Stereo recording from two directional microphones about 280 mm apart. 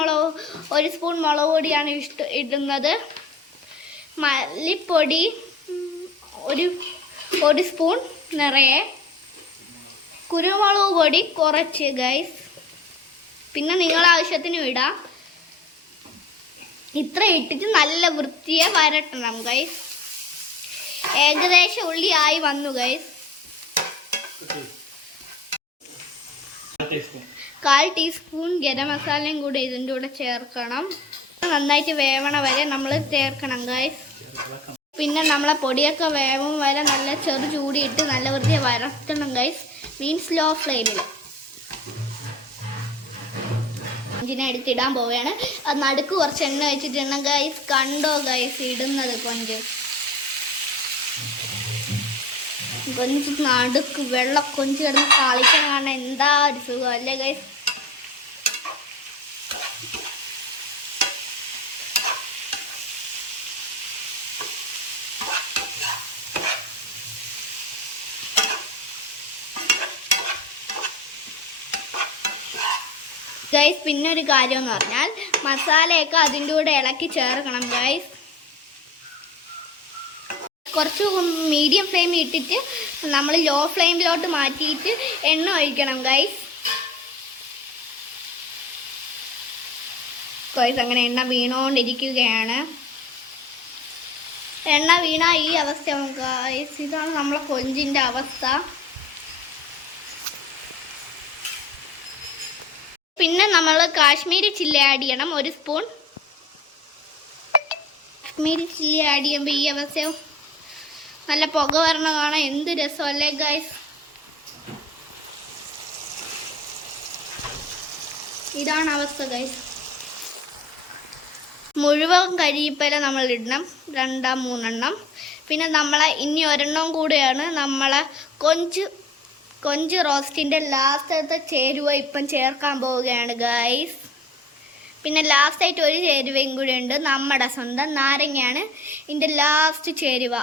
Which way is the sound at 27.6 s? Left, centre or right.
Centre.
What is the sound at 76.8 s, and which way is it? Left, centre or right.
A woman's voice, centre.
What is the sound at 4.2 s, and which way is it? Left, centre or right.
A woman's voice, centre.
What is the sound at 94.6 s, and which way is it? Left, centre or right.
A child's voice, centre.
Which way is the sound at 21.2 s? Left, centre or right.
Centre.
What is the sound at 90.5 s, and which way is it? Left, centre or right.
A woman's voice, centre.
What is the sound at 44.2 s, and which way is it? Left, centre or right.
Speech, centre.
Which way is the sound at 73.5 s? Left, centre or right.
Centre.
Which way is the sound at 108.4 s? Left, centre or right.
Centre.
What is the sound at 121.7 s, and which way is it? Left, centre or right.
A woman's voice, centre.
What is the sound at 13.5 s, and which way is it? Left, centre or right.
A woman's voice, centre.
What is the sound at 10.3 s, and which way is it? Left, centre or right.
A woman's voice, centre.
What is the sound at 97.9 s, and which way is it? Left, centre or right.
A woman's voice, centre.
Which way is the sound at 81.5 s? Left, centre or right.
Centre.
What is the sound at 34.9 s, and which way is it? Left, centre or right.
A woman's voice, centre.